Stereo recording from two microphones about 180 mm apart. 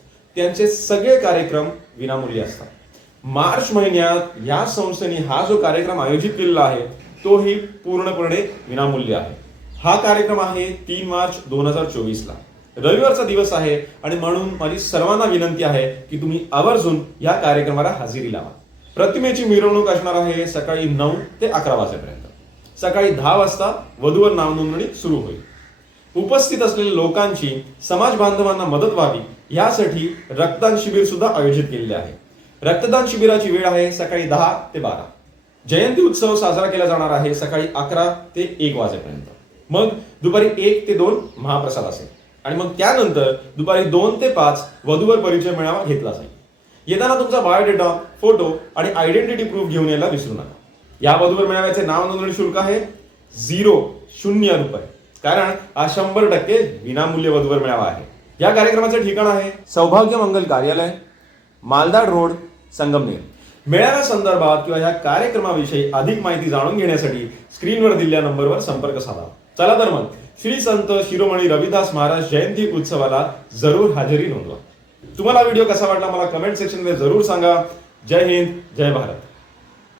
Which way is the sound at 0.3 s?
5° left (ahead or behind).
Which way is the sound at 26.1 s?
10° left (ahead or behind).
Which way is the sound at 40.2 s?
10° left (ahead or behind).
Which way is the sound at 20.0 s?
10° left (ahead or behind).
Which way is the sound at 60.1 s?
15° left (ahead or behind).